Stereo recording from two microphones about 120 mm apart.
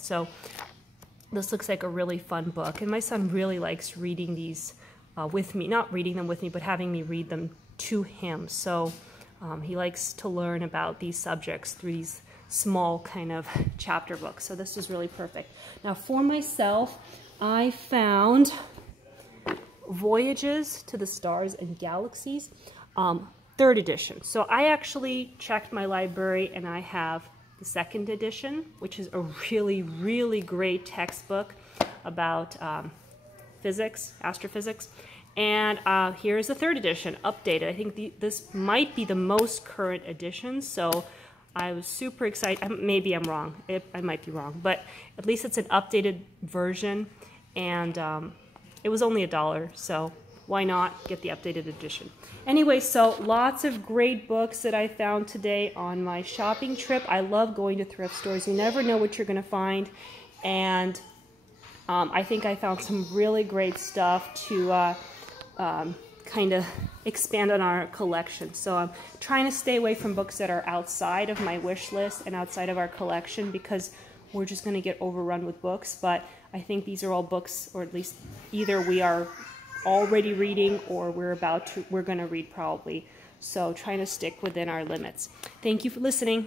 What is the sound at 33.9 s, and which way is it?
A woman's voice, 5° left (ahead or behind).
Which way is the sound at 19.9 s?
20° right (ahead or behind).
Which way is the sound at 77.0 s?
5° left (ahead or behind).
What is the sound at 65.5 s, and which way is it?
Speech, 10° right (ahead or behind).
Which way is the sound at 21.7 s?
35° right (ahead or behind).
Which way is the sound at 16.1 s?
50° right (ahead or behind).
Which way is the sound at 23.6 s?
30° right (ahead or behind).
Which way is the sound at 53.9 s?
15° right (ahead or behind).